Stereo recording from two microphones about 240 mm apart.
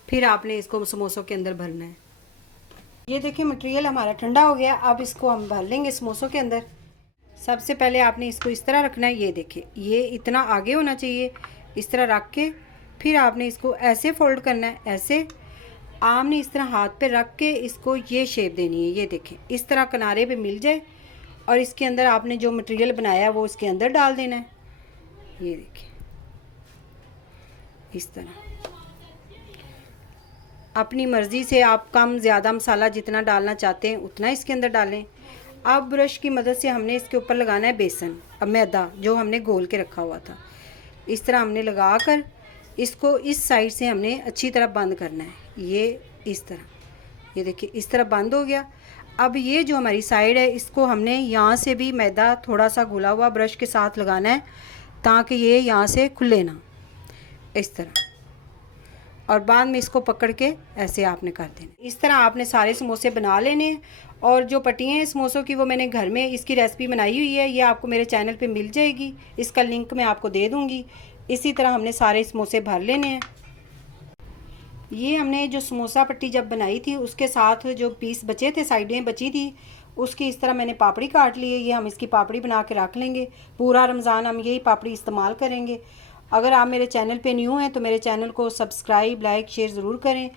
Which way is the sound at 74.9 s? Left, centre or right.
Left.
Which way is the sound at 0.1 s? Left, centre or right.
Left.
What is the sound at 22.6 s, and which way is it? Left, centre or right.
A woman's voice, left.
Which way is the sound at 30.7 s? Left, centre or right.
Left.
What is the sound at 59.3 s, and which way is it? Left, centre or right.
A woman's voice, left.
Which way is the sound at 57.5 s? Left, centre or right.
Left.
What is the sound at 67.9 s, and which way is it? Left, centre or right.
A woman's voice, left.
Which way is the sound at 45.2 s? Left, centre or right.
Left.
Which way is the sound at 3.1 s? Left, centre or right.
Left.